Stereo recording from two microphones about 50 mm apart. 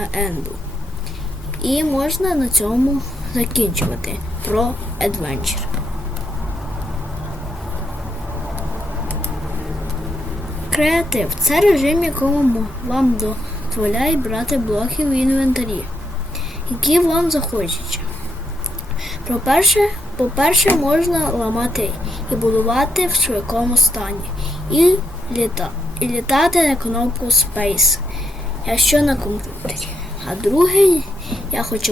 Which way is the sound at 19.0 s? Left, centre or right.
Centre.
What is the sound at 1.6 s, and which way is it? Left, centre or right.
Speech, centre.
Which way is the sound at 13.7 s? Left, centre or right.
Centre.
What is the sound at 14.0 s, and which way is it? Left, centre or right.
Speech, centre.